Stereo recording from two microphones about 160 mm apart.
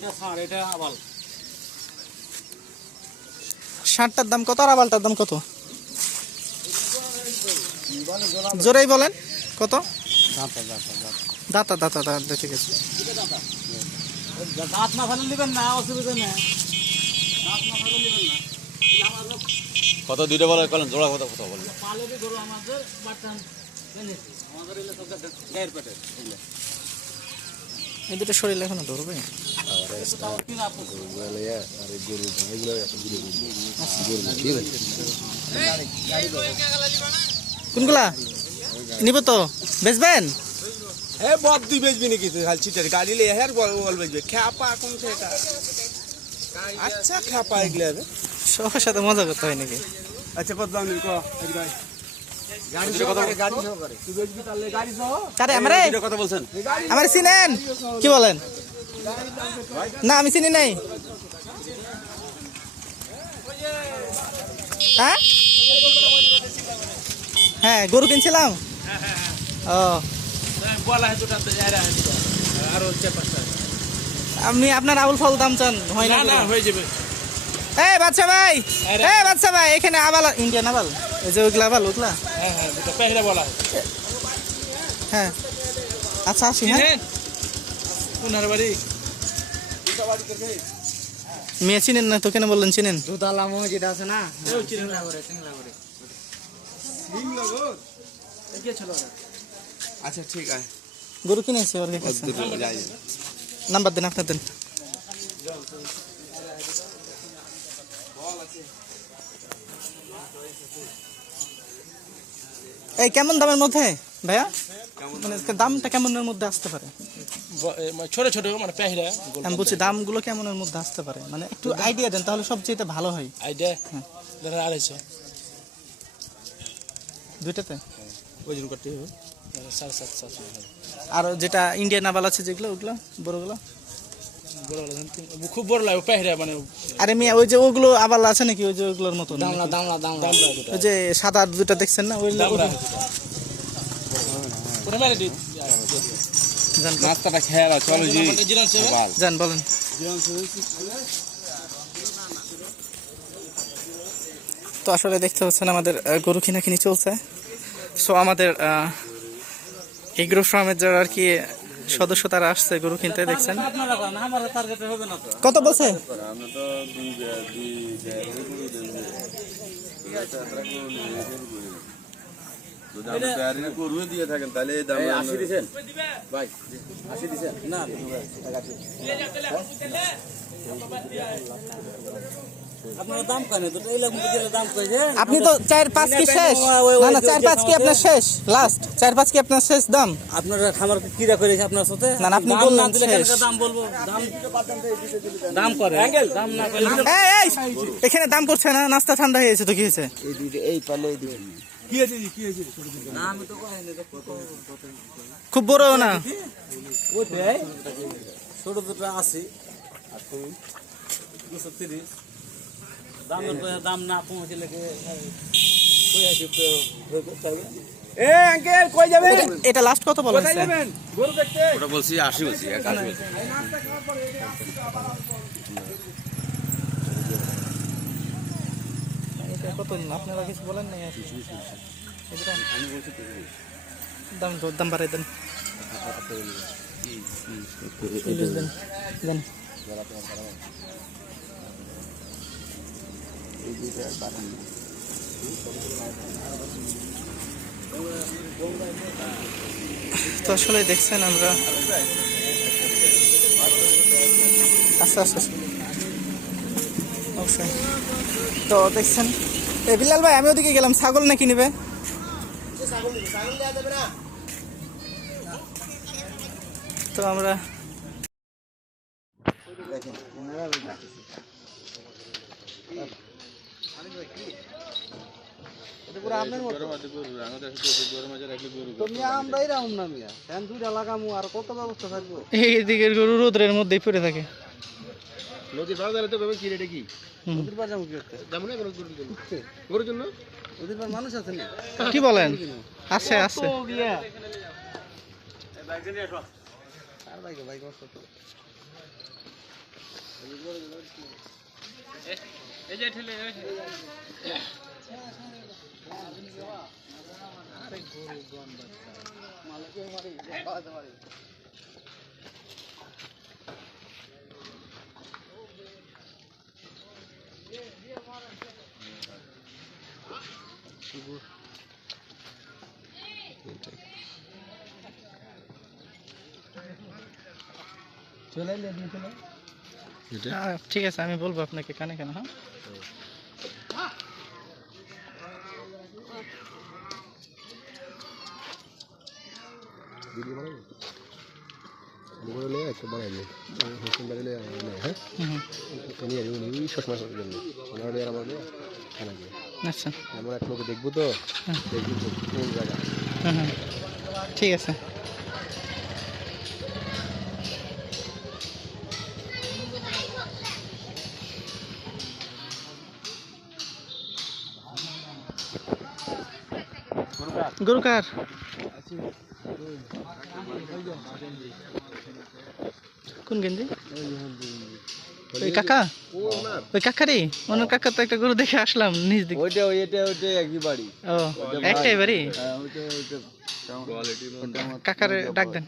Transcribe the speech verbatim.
ষাটটার দাম কত আর আবালটার দাম কত? জোরেই বলেন কত? দাতা দাতা দাতা ঠিক আছে। দাঁত না ফেলে নেবেন না, অসুবিধা নেই। দাঁত না ফেলে নেবেন না। কত দুইটা বলে কলেন জোড়া কত কত বলেন? পালেরই গরু আমাদের বাটান এনেছি, আমাদের এলে সব গায়ের পেটে এগুলো। এই দুটো শরীরে এখনো ধরবে। আরে স্টার গরু বলে আর এই গরু এগুলো গরু গরু কি বলে? গাড়ি গাড়ি কোনগুলা নিব তো বেচবেন? এ বাপ তুই বেচবি নাকি? তুই হাল চিটার গাড়ি লে হের বল বল বেচবে। খ্যাপা কোন সেটা? আচ্ছা খ্যাপা এগুলা সবার সাথে মজা করতে হয় নাকি? আচ্ছা কত দাম নিব? এই ভাই গাড়ি কত করে? গাড়ি সহ করে তুই বেচবি তাহলে গাড়ি সহ। আরে আমারে কত বলছেন? আমারে চিনেন কি বলেন? না আমি চিনি নাই। হ্যাঁ হ্যাঁ গরু কিনছিলাম। ও আপনি আপনার আউল ফল দাম চান হয় না? না হয়ে যাবে। এই বাচ্চা ভাই, এই বাচ্চা ভাই এখানে আবাল ইন্ডিয়ান আবাল এই যে ওইগুলা আবাল ওগুলা। হ্যাঁ হ্যাঁ এটা পেহরা বলা হয়। হ্যাঁ আচ্ছা আসি। হ্যাঁ কোনার বাড়ি দুটা বাড়ি থেকে মেয়ে চিনেন না তো কেন বললেন চিনেন? দুধালা মসজিদ আছে না, এই চিংলা করে চিংলা করে চিংলা গো একে চলো। আচ্ছা ঠিক আছে গরু কিনেছে ওর কাছে যাই নাম্বার দেন আপনার দেন। এই কেমন দামের মধ্যে ভাইয়া? মানে দামটা কেমনের মধ্যে আসতে পারে? ছোট ছোট মানে পেহরা আমি বলছি দামগুলো কেমনের মধ্যে আসতে পারে? মানে একটু আইডিয়া দেন তাহলে সবচেয়ে ভালো হয়। আইডিয়া ধরেন আড়াইশো দুইটাতে ওজন করতে হবে সাড়ে সাতশো। আর যেটা ইন্ডিয়ান আবাল আছে যেগুলো ওগুলো বড়গুলো খুব বড় লাগে পেহরা মানে। আরে মিয়া ওই যে ওগুলো আবাল আছে নাকি ওই যে ওগুলোর মতো? দামলা দামলা দামলা ওই যে সাদা দুটো দেখছেন না ওই নাস্তাটা খেয়াল চলো জি জান বলেন। তো আসলে দেখতে পাচ্ছেন আমাদের গরু কিনা কিনি চলছে। সো আমাদের এগ্রো ফার্মের যারা আর কি সদস্য তারা আসছে গরু কিনতে দেখছেন। কত বলছে? আপনি তো চার পাঁচ কি শেষ? না না চার পাঁচ কি আপনার শেষ? লাস্ট চার পাঁচ কি আপনার শেষ দাম? আপনারা খামার কিরা করে আপনার সাথে? না না আপনি বললেন শেষ দাম বলবো। দাম দাম করে দাম না করে এই এই এখানে দাম করছে না। নাস্তা ঠান্ডা হয়ে গেছে তো কি হয়েছে? এই এই পালে কি হয়েছে কি হয়েছে? না আমি তো কই না। খুব বড় না ওইটাই ছোট ছোট আছে আর তুমি দুশো তিরিশ দাম দাম না পৌঁছলে এ আঙ্কেল কই যাবেন এটা লাস্ট কত বলেন কোথায় যাবেন গরু দেখতে ওটা বলছি আশি বলছি একাশি বলছি এই নাস্তা খাওয়ার পরে এটা এটা কত আপনারা কিছু বলেন না এটা আমি বলছি দাম দাম বাড়াই দেন দেন দেন এই দুইটা বাড়ান তো আসলে দেখছেন আমরা আচ্ছা আচ্ছা অবশ্যই তো দেখছেন এই বিলাল ভাই আমি ওদিকে গেলাম ছাগল নাকি নেবে তো আমরা এইদিকের গরু রোদ্রের মধ্যেই পড়ে থাকে নদীর পার গেলে তো কি রেটে কি নদীর পার যাবো কি করতে যাবো না গরুর জন্য গরুর জন্য নদীর পার মানুষ আছে না কি বলেন আছে আছে আর ভাই ভাই কষ্ট তো এই যে ঠেলে আরে গরু গন্ধ মালকে মারি খাওয়াতে পারি চলে এলে দিয়ে চলে ঠিক আছে আমি বলবো আপনাকে কানে কানে হ্যাঁ ভিডিও বানাই বড় লে একটা বানাই নে হোসেন বাড়িলে না হ্যাঁ উনি আর উনি শর্ট মাস জন্য ওনার আর আমাদের খানা দিয়ে আচ্ছা আমরা এক লোক দেখব তো দেখব কোন জায়গা হ্যাঁ হ্যাঁ ঠিক আছে গুরুকার কোন গেঞ্জি ওই কাকা ওই কাকা রে মনে কাকা তো একটা গরু দেখে আসলাম নিজ দিকে ওইটা ওইটা ওইটা একই বাড়ি ও একটাই বাড়ি হ্যাঁ ওইটা ওইটা কোয়ালিটি কাকারে ডাক দেন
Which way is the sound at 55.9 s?
20° left (ahead or behind).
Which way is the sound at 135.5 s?
55° left (ahead or behind).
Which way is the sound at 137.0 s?
25° left (ahead or behind).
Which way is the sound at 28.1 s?
15° left (ahead or behind).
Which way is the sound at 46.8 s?
40° right (ahead or behind).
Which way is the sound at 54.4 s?
15° right (ahead or behind).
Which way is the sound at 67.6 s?
10° left (ahead or behind).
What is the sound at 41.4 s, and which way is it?
Speech, 45° right (ahead or behind).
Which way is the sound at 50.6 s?
15° left (ahead or behind).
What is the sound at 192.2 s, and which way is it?
A man's voice, 5° left (ahead or behind).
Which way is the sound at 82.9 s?
55° left (ahead or behind).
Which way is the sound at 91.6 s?
5° right (ahead or behind).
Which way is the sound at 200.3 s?
50° left (ahead or behind).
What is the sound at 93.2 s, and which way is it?
Speech, 90° left.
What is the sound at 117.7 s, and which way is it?
Speech, 40° left (ahead or behind).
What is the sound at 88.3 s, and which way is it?
Speech, 75° left (ahead or behind).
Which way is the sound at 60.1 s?
5° left (ahead or behind).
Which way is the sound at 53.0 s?
10° left (ahead or behind).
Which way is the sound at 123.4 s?
50° left (ahead or behind).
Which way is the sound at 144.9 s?
45° left (ahead or behind).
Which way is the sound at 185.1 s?
15° left (ahead or behind).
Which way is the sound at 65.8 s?
50° left (ahead or behind).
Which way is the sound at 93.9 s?
65° left (ahead or behind).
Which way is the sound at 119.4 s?
10° left (ahead or behind).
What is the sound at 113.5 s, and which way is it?
Speech, 20° left (ahead or behind).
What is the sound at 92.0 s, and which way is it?
Speech, 15° right (ahead or behind).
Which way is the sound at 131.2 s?
15° left (ahead or behind).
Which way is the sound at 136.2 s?
60° left (ahead or behind).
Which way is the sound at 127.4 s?
20° left (ahead or behind).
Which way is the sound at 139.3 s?
55° left (ahead or behind).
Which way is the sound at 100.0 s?
70° left (ahead or behind).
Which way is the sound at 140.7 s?
20° left (ahead or behind).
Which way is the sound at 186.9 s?
30° right (ahead or behind).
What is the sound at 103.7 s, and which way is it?
Speech, 20° left (ahead or behind).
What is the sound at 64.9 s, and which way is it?
Speech, 10° right (ahead or behind).